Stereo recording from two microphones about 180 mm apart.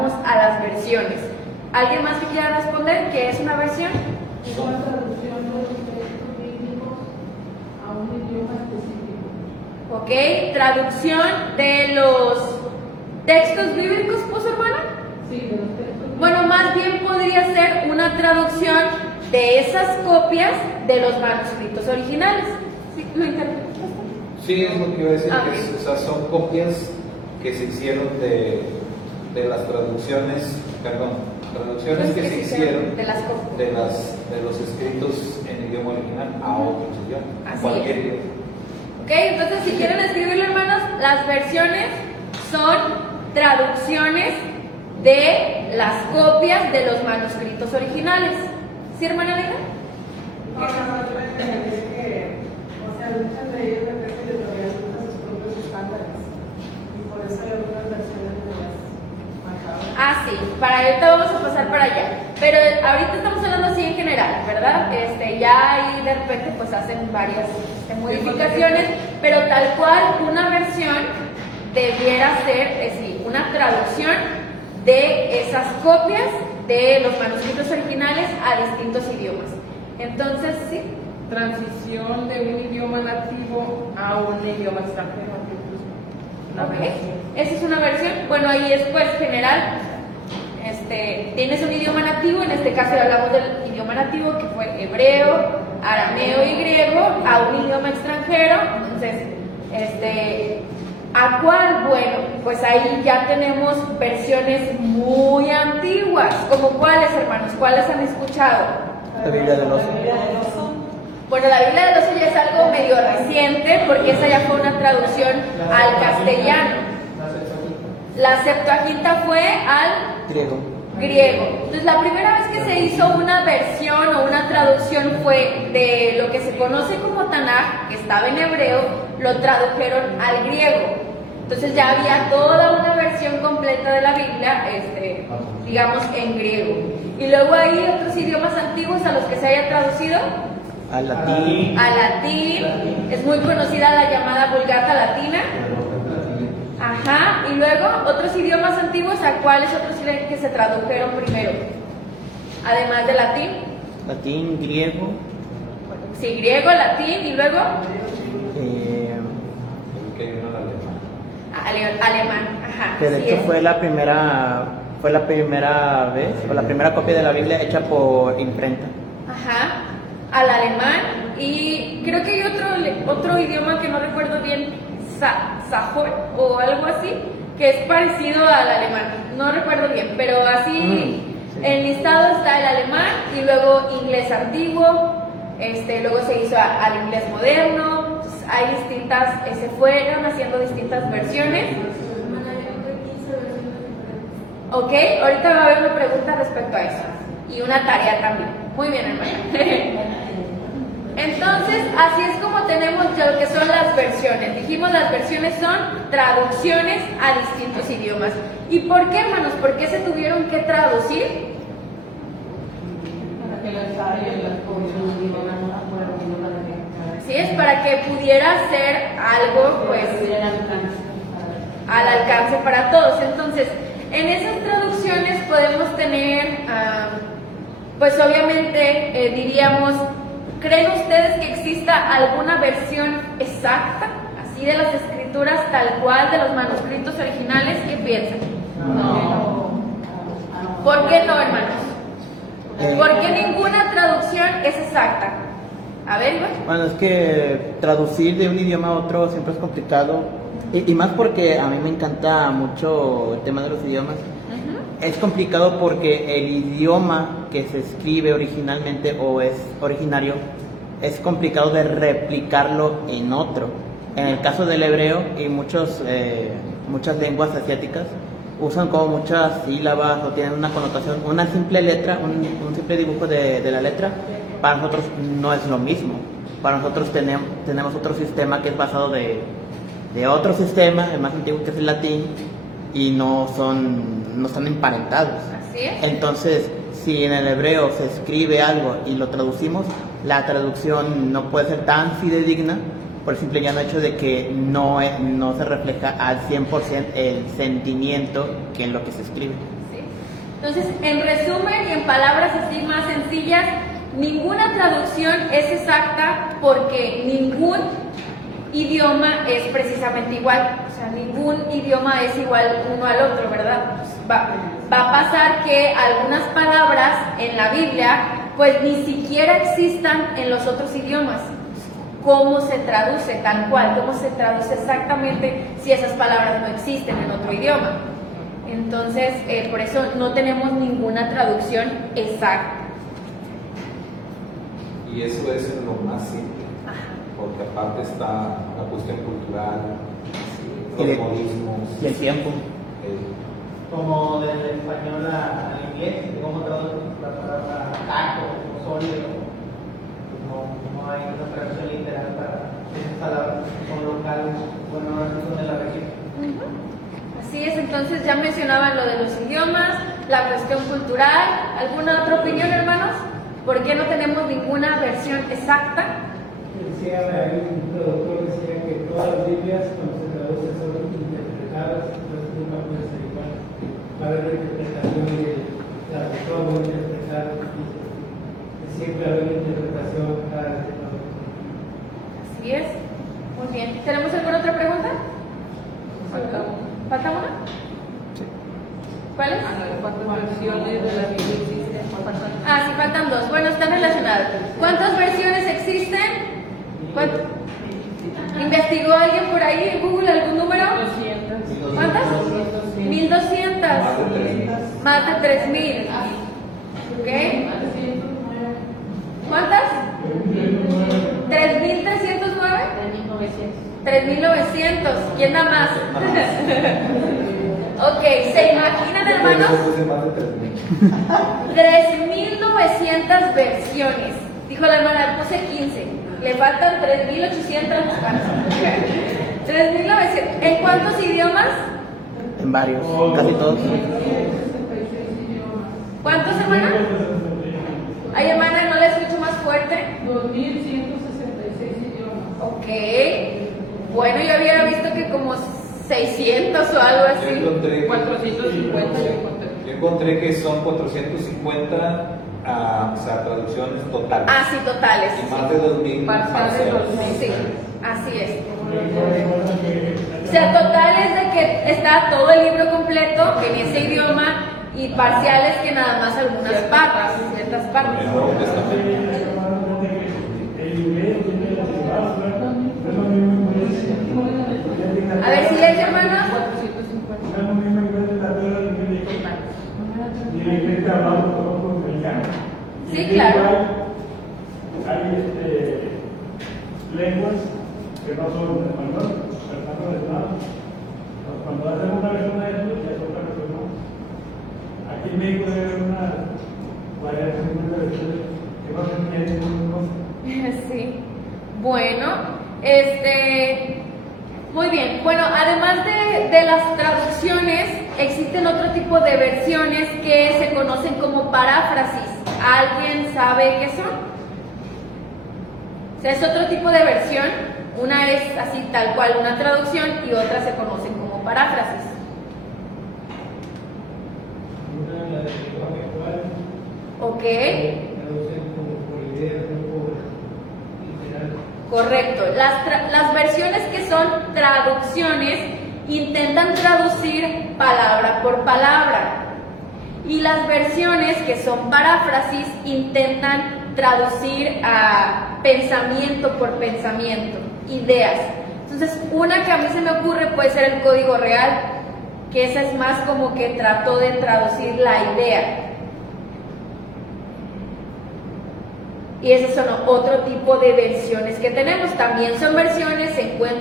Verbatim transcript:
A las versiones. ¿Alguien más que quiera responder qué es una versión? Es una traducción de los textos bíblicos a un idioma específico. Ok, traducción de los textos bíblicos, ¿pues, hermana? Sí, de los textos bíblicos. Bueno, más bien podría ser una traducción de esas copias de los manuscritos originales. ¿Sí? ¿Lo interpretas? Sí, es lo que iba a decir, ah, que es, o sea, son copias que se hicieron de, de las traducciones, perdón, traducciones que, que se hicieron de, las de, las, de los escritos en idioma original a otros idiomas, cualquier idioma. Ok, entonces si quieren escribirlo, hermanos, las versiones son traducciones de las copias de los manuscritos originales. ¿Sí, hermana Elena? No, no, no, es que, o sea, muchas de ellas de repente le todavía gustan sus propios estándares. Y por eso hay algunas versiones de las marcadas. Ah, sí, para ahorita vamos a pasar para allá. Pero ahorita estamos hablando así en general, ¿verdad? Este, ya ahí de repente pues hacen varias este, modificaciones, pero tal cual una versión debiera ser, es decir, una traducción de esas copias de los manuscritos originales a distintos idiomas. Entonces, sí. Transición de un idioma nativo a un idioma extranjero. Okay. Esa es una versión. Bueno, ahí es pues general. Este, tienes un idioma nativo, en este caso hablamos del idioma nativo que fue hebreo, arameo y griego, a un idioma extranjero. Entonces, este, ¿a cuál? Bueno, pues ahí ya tenemos versiones muy antiguas. ¿Como cuáles, hermanos? ¿Cuáles han escuchado? La Biblia del Oso. Bueno, la Biblia del Oso ya es algo medio reciente, porque esa ya fue una traducción al castellano. La Septuaginta fue al griego. griego. Entonces, la primera vez que se hizo una versión o una traducción fue de lo que se conoce como Tanaj, que estaba en hebreo, lo tradujeron al griego. Entonces ya había toda una versión completa de la Biblia, este, digamos, en griego. Y luego hay otros idiomas antiguos a los que se haya traducido. Al latín. Al latín. Es muy conocida la llamada Vulgata Latina. Ajá. Y luego otros idiomas antiguos, ¿a cuáles otros que se tradujeron primero? Además de latín. Latín, griego. Sí, griego, latín y luego. Eh, alemán. Alemán, ajá. Que de hecho fue la primera, fue la primera vez, o la primera copia de la Biblia hecha por imprenta. Ajá. Al alemán, y creo que hay otro, otro idioma que no recuerdo bien, sajón o algo así, que es parecido al alemán, no recuerdo bien, pero así mm, sí. En listado está el alemán y luego inglés antiguo, este, luego se hizo a, al inglés moderno, entonces hay distintas, eh, se fueron haciendo distintas versiones. Ok, ahorita va a haber una pregunta respecto a eso y una tarea también. Muy bien, hermana. Entonces, así es como tenemos ya lo que son las versiones. Dijimos, las versiones son traducciones a distintos idiomas. ¿Y por qué, hermanos? ¿Por qué se tuvieron que traducir? Para que las áreas las pudieran Sí, es para que pudiera ser algo, pues, al alcance para todos. Entonces, en esas traducciones podemos tener, uh, pues obviamente, eh, diríamos, ¿creen ustedes que exista alguna versión exacta, así de las escrituras tal cual, de los manuscritos originales? ¿Qué piensan? No. ¿Por qué no, hermanos? ¿Por qué ninguna traducción es exacta? A ver, ¿no? Bueno, es que traducir de un idioma a otro siempre es complicado, y, y más porque a mí me encanta mucho el tema de los idiomas. Es complicado porque el idioma que se escribe originalmente o es originario es complicado de replicarlo en otro. En el caso del hebreo y muchos, eh, muchas lenguas asiáticas usan como muchas sílabas o tienen una connotación, una simple letra, un, un simple dibujo de, de la letra, para nosotros no es lo mismo. Para nosotros tenemos, tenemos otro sistema que es basado de, de otro sistema, el más antiguo, que es el latín, y no son, no están emparentados. Así es. Entonces, si en el hebreo se escribe algo y lo traducimos, la traducción no puede ser tan fidedigna por el simple llano hecho de que no, es, no se refleja al cien por ciento el sentimiento que en lo que se escribe. Entonces, en resumen y en palabras así más sencillas, ninguna traducción es exacta porque ningún idioma es precisamente igual. O sea, ningún idioma es igual uno al otro, ¿verdad? Pues va, va a pasar que algunas palabras en la Biblia pues ni siquiera existan en los otros idiomas. ¿Cómo se traduce tal cual? ¿Cómo se traduce exactamente si esas palabras no existen en otro idioma? Entonces, eh, por eso no tenemos ninguna traducción exacta. Y eso es lo más simple, porque aparte está la cuestión cultural, los el, modismos y el tiempo. El, como desde el español al inglés, ¿cómo traducen la palabra taco o sólido? No, no hay una traducción literal para esas palabras que son locales, bueno, ahora sí son de la región. Uh-huh. Así es, entonces ya mencionaban lo de los idiomas, la cuestión cultural. ¿Alguna otra opinión, hermanos? ¿Por qué no tenemos ninguna versión exacta? Decía, hay un traductor que decía que todas las Biblias cuando se traducen son interpretadas, entonces nunca puede ser igual. Va a haber una interpretación de la que todo va a interpretar, siempre hay una interpretación cada vez. Así es, muy bien. ¿Tenemos alguna otra pregunta? Falta una. ¿Falta una? Sí. ¿Cuál es? ¿Cuántas versiones de la Biblia existen? Ah, sí, faltan dos. Bueno, están relacionadas. ¿Cuántas versiones existen? ¿Cuánto? ¿Investigó alguien por ahí en Google algún número? ¿Cuántas? mil doscientas. Más de tres mil. ¿Ok? ¿Cuántas? ¿tres mil trescientos nueve? tres mil novecientos. ¿Quién da más? Ok, ¿se imaginan, hermanos? tres mil novecientas versiones. Dijo la hermana, puse quince. Le faltan tres mil ochocientos. tres mil novecientos. ¿En cuántos idiomas? En varios, casi todos. ¿Cuántos, hermana? Ay, hermana, no la escucho más fuerte. dos mil ciento sesenta y seis idiomas. Ok. Bueno, yo había visto que como seiscientos o algo así. Yo encontré, cuatrocientos cincuenta. Yo encontré. Yo encontré que son cuatrocientos cincuenta, uh, o sea, traducciones totales. Ah, sí, totales. Y más de dos mil parciales. Sí, así es. O sea, totales de que está todo el libro completo en ese idioma y parciales que nada más algunas partes, ciertas partes. A ver, silencio, hermano. Sí, claro. Hay este, lenguas que no son español, pero nada. Cuando hacen una versión de eso, ya es otra versión. Aquí en México hay una variación de versiones que no se entienden ninguna cosa. Sí. Bueno, este. Muy bien, bueno, además de, de las traducciones, existen otro tipo de versiones que se conocen como paráfrasis. ¿Alguien sabe qué son? O sea, es otro tipo de versión. Una es así tal cual una traducción y otra se conocen como paráfrasis. Una, la de lenguaje actual. Ok. Traducen como por ideas, no por literal. Correcto. Las, las versiones que son traducciones intentan traducir palabra por palabra. Y las versiones que son paráfrasis intentan traducir a pensamiento por pensamiento, ideas. Entonces, una que a mí se me ocurre puede ser el Código Real, que esa es más como que trató de traducir la idea. Y esas son otro tipo de versiones que tenemos. También son versiones, se encuentran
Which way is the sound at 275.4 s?
20° right (ahead or behind).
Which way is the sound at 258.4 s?
15° right (ahead or behind).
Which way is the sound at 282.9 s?
20° right (ahead or behind).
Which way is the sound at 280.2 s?
15° right (ahead or behind).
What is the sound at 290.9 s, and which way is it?
A man's voice, 20° right (ahead or behind).